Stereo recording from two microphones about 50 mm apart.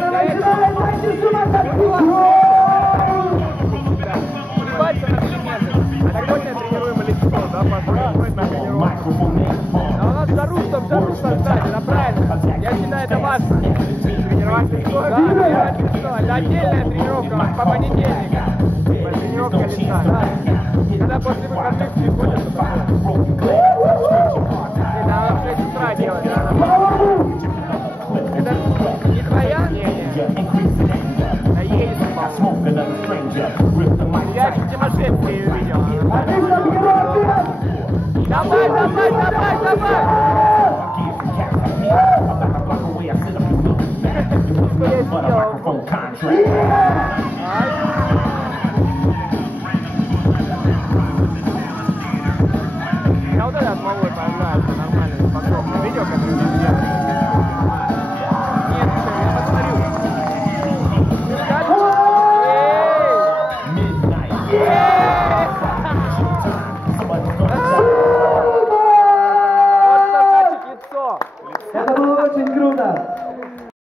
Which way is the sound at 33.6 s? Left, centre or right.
Left.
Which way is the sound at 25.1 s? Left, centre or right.
Right.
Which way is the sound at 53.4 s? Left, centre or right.
Right.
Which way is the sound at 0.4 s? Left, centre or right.
Left.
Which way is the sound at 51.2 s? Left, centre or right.
Left.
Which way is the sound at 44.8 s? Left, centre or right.
Right.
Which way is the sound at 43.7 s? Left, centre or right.
Left.